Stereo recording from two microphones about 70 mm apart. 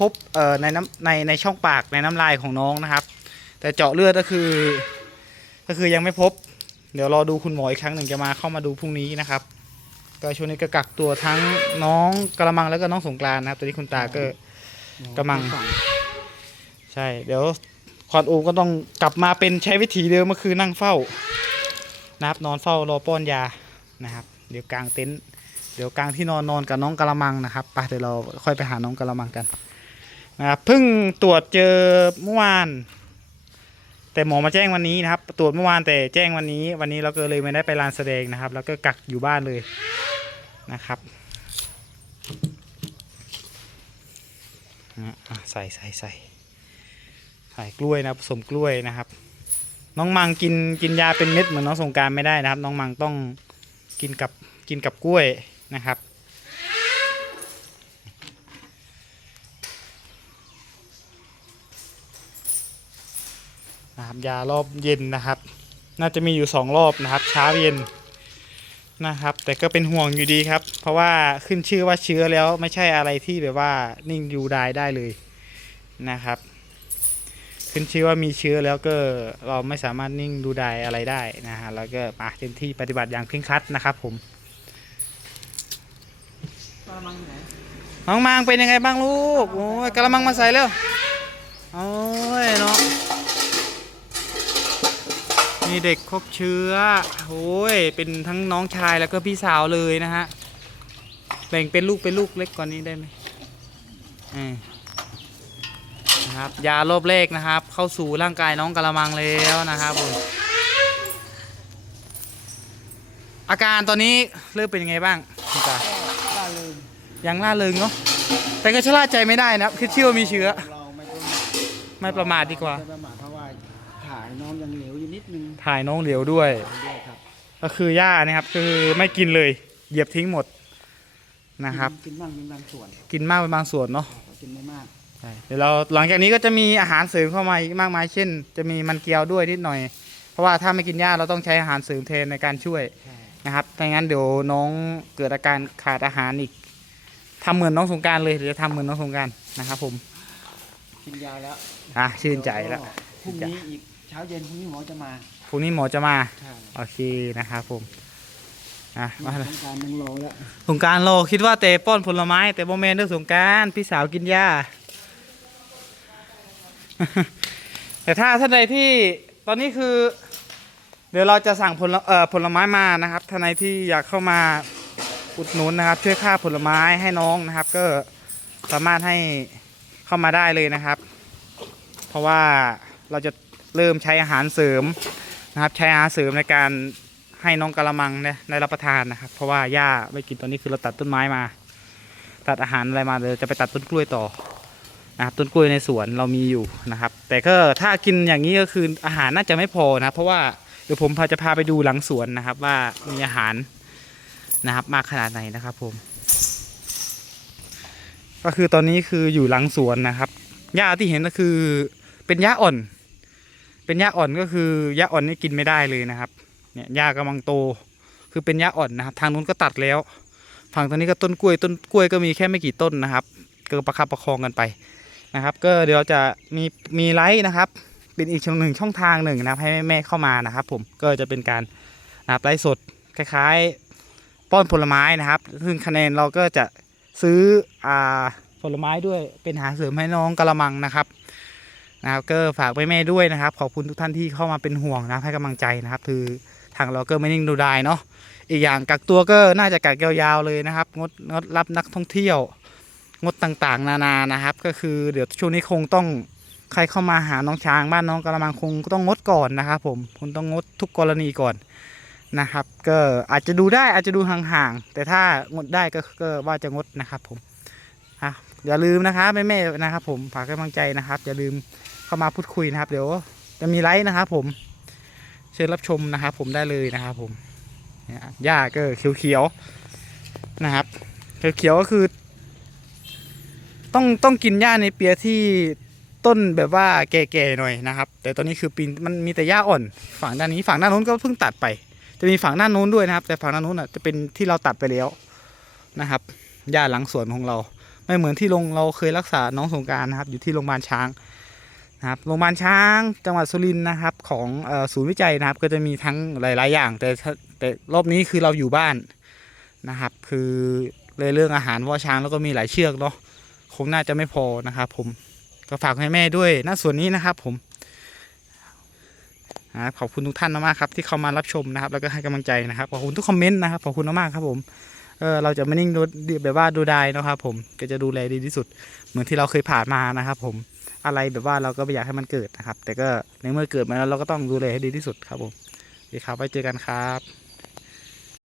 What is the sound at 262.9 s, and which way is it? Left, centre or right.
Speech, right.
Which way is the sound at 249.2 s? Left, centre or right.
Right.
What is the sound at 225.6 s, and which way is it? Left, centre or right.
Speech, right.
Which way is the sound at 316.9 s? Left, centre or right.
Right.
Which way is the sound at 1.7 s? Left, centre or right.
Right.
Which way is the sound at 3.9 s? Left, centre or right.
Right.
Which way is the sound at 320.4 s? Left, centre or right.
Centre.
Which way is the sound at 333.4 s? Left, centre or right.
Right.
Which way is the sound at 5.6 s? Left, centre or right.
Right.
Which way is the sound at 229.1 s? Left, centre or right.
Right.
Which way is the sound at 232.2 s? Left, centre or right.
Right.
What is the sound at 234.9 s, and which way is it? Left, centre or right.
Speech, right.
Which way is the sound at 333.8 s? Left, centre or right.
Centre.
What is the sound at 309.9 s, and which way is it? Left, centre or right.
Speech, right.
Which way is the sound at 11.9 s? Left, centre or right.
Right.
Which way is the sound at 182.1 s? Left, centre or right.
Right.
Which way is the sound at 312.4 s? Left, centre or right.
Centre.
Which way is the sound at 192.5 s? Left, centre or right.
Right.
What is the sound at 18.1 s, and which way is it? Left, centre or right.
Speech, right.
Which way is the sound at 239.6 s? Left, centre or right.
Right.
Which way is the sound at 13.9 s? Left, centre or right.
Right.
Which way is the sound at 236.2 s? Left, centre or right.
Right.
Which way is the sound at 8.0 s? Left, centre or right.
Centre.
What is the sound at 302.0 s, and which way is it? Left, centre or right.
Speech, right.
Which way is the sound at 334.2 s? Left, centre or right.
Right.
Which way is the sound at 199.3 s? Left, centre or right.
Right.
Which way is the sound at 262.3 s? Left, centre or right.
Right.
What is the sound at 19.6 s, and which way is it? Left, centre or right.
Speech, right.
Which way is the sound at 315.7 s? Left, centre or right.
Centre.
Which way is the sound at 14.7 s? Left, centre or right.
Right.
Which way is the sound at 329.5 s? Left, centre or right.
Right.